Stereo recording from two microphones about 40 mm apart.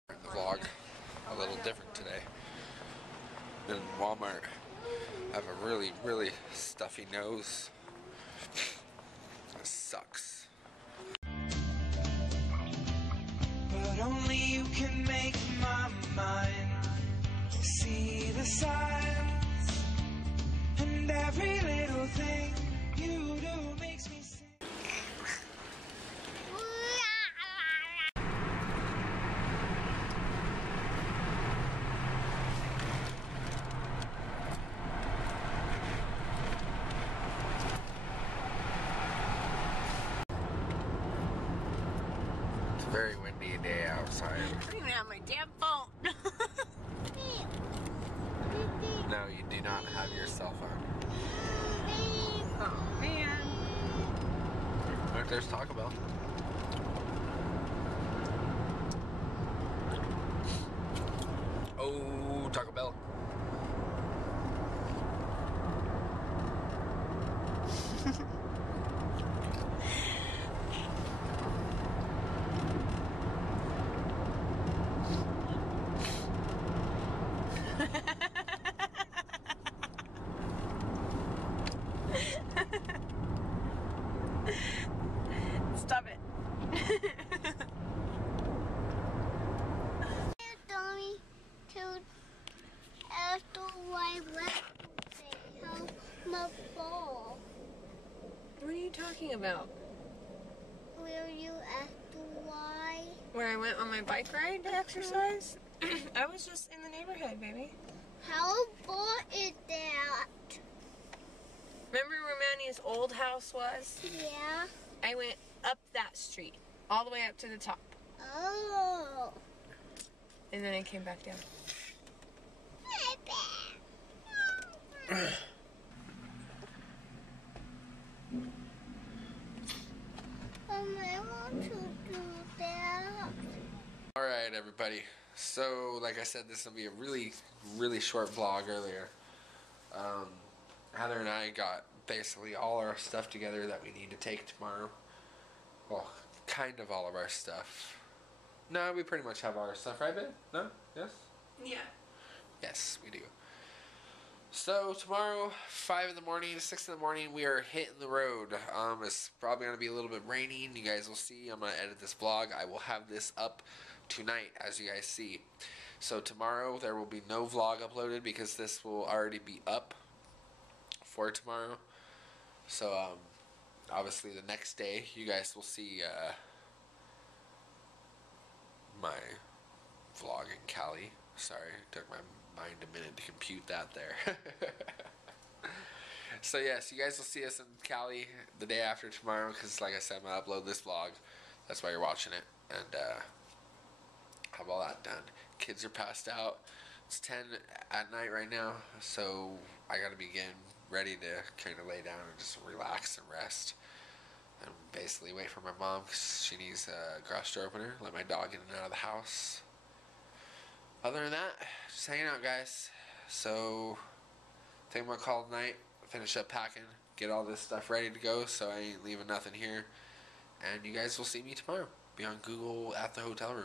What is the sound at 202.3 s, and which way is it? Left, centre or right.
Speech, centre.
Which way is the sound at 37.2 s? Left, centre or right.
Left.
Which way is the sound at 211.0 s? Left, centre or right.
Centre.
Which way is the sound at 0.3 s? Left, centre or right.
Centre.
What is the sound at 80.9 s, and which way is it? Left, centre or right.
Vehicle, left.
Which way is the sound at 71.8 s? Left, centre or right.
Centre.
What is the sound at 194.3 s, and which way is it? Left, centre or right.
Speech, centre.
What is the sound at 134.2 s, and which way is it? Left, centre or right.
Speech, centre.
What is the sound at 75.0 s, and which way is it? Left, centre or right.
Vehicle, right.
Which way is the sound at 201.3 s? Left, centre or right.
Centre.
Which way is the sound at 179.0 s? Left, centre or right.
Centre.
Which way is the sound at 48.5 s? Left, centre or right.
Right.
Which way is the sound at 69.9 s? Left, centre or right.
Left.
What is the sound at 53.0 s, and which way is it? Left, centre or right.
Music, right.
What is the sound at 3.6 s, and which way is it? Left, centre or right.
Speech, centre.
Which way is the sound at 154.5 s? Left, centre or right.
Centre.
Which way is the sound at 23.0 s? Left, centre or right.
Centre.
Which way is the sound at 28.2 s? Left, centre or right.
Left.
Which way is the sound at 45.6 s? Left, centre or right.
Right.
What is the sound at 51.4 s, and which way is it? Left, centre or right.
Vehicle, right.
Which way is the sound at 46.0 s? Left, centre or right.
Centre.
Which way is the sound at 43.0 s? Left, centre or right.
Left.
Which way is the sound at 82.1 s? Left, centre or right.
Centre.